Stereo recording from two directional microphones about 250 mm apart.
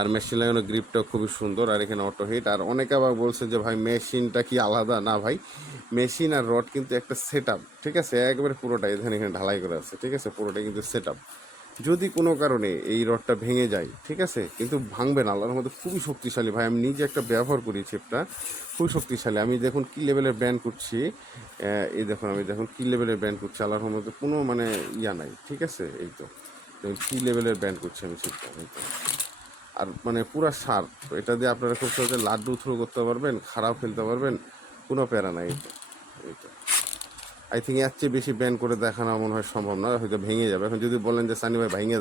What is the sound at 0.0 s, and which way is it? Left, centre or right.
Speech, centre.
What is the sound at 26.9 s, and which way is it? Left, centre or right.
A man's voice, centre.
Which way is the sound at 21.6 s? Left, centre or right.
Centre.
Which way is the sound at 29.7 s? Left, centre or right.
Centre.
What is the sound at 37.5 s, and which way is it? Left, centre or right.
A man's voice, centre.